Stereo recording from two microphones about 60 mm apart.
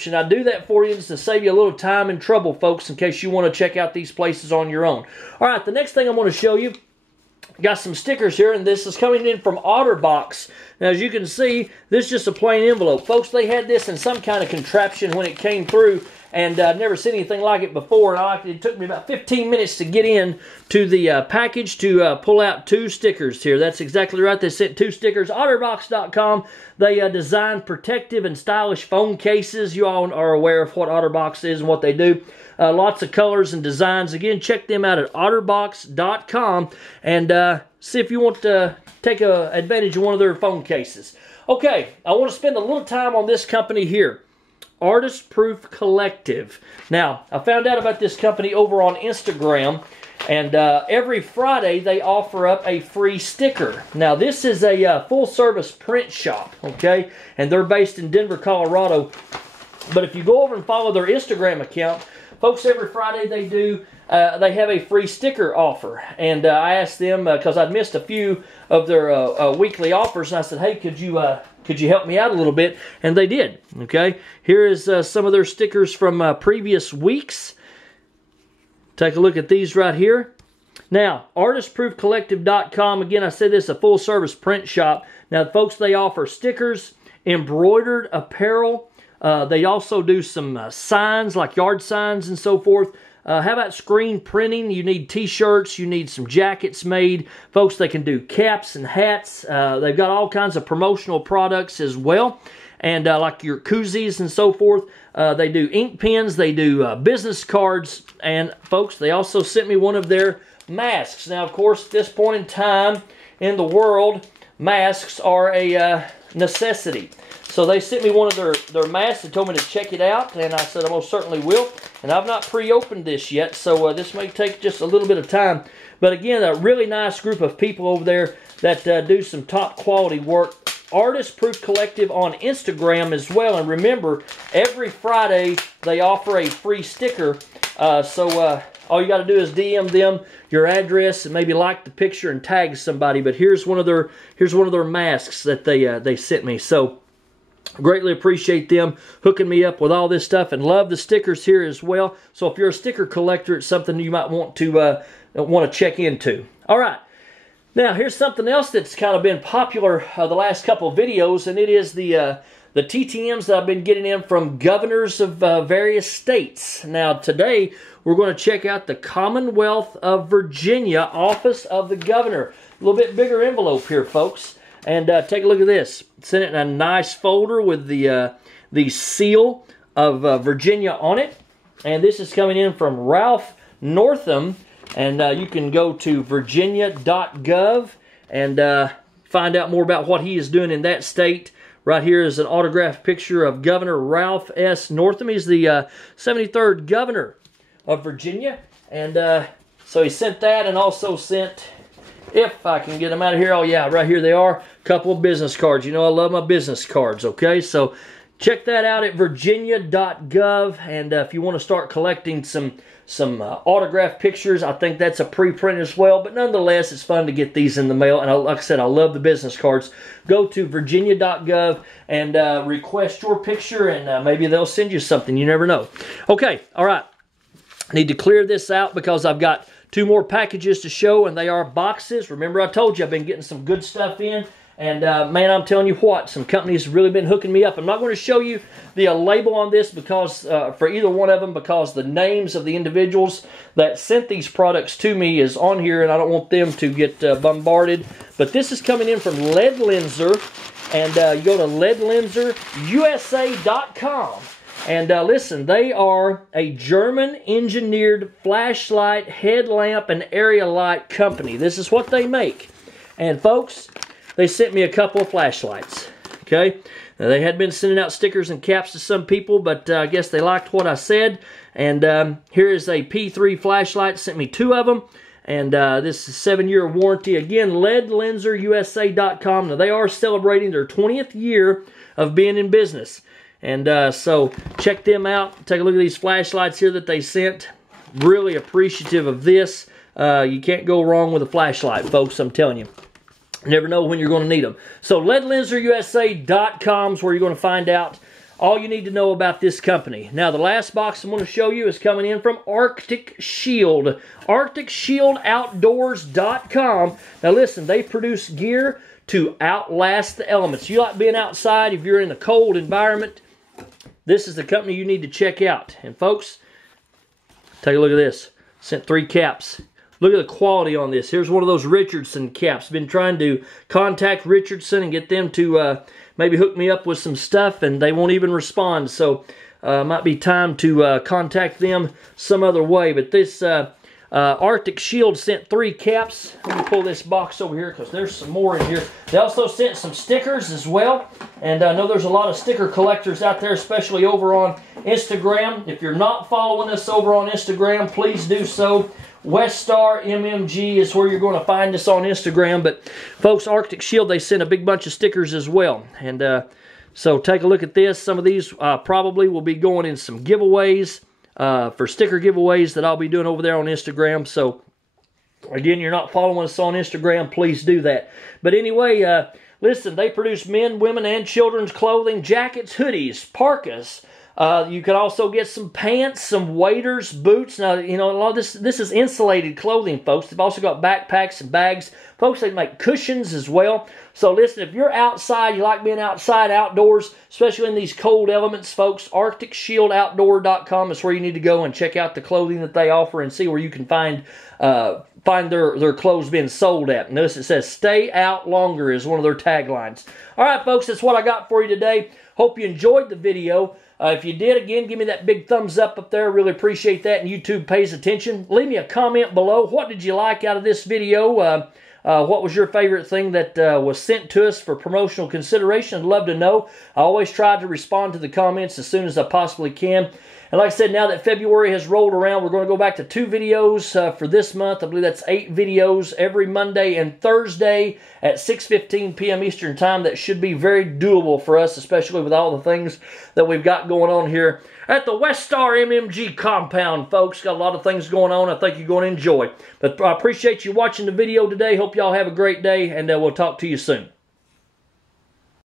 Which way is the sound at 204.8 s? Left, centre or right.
Centre.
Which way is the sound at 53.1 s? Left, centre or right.
Centre.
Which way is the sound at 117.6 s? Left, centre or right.
Centre.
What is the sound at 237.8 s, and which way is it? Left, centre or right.
Speech, centre.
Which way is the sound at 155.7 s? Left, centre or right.
Centre.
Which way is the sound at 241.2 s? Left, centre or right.
Right.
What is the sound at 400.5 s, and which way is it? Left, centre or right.
Speech, centre.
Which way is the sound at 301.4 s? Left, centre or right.
Left.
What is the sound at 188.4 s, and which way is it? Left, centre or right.
Speech, centre.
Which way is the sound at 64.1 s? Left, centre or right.
Centre.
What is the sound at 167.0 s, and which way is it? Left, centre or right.
Speech, centre.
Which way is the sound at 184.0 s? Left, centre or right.
Centre.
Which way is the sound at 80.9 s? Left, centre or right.
Centre.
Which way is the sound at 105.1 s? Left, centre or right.
Left.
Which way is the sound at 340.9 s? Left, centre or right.
Right.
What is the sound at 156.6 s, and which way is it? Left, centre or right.
A man's voice, left.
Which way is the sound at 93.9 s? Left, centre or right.
Centre.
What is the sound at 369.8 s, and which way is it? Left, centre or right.
Speech, centre.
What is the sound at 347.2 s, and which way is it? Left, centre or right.
A man's voice, right.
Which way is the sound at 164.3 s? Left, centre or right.
Centre.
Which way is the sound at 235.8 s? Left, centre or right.
Left.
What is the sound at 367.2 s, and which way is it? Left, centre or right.
Speech, centre.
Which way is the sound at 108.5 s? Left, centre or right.
Right.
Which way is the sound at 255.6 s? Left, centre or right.
Left.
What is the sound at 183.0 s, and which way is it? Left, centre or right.
Speech, left.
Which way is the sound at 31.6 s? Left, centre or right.
Left.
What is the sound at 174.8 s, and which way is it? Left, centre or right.
Speech, centre.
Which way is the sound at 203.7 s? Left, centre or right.
Left.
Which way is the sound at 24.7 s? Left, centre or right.
Centre.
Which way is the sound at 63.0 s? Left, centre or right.
Right.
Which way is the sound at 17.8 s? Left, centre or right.
Right.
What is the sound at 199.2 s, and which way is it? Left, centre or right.
Speech, left.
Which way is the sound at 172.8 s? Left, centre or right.
Left.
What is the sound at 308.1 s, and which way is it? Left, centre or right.
Speech, left.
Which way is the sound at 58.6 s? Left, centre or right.
Left.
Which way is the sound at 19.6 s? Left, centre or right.
Centre.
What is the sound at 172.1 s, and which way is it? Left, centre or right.
Speech, centre.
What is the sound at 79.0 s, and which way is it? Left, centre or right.
Speech, centre.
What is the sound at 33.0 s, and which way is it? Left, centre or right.
Speech, centre.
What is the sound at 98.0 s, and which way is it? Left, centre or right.
Speech, left.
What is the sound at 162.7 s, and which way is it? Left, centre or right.
Speech, centre.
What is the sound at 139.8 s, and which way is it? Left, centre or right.
Speech, centre.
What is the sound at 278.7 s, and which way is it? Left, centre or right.
Speech, left.